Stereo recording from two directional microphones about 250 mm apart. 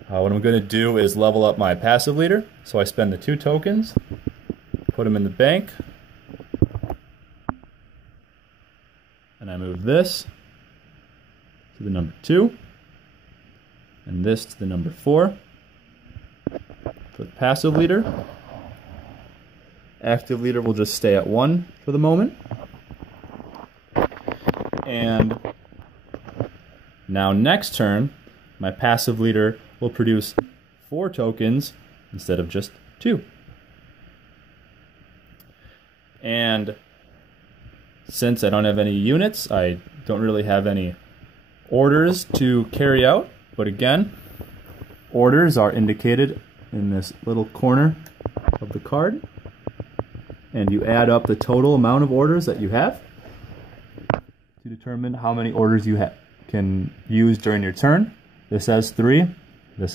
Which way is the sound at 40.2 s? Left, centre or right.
Centre.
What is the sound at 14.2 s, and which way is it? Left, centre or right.
Speech, centre.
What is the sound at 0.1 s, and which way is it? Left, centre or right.
A man's voice, centre.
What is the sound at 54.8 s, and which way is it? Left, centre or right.
Speech, centre.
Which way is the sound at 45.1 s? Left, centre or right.
Centre.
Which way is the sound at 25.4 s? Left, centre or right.
Left.